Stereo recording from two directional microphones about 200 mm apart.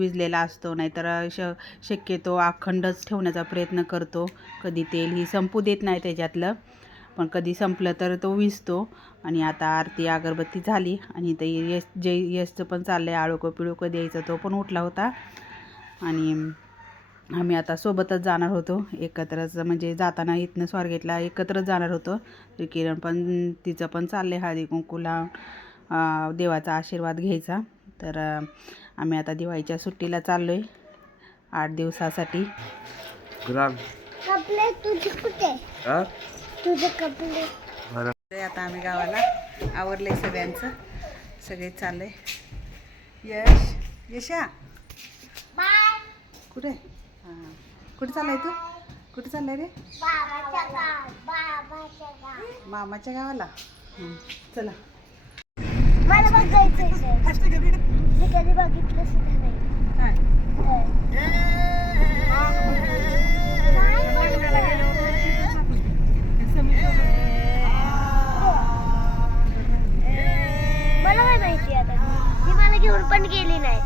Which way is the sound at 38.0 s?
5° right (ahead or behind).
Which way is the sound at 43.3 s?
5° left (ahead or behind).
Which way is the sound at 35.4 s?
15° right (ahead or behind).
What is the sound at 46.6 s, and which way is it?
Speech, 20° right (ahead or behind).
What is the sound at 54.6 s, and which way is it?
Speech, 5° right (ahead or behind).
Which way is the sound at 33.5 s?
10° left (ahead or behind).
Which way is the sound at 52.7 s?
15° right (ahead or behind).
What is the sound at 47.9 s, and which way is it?
Speech, 15° right (ahead or behind).